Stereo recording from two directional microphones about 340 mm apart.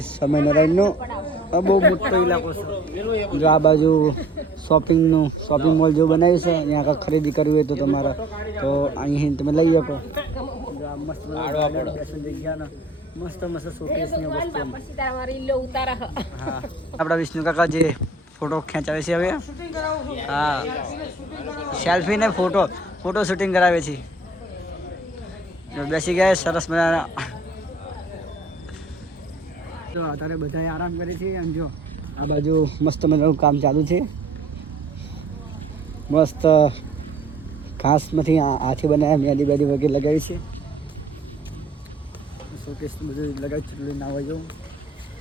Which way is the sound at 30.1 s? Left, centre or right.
Right.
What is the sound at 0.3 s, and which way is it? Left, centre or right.
Speech, centre.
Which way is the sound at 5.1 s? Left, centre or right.
Centre.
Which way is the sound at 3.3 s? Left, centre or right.
Centre.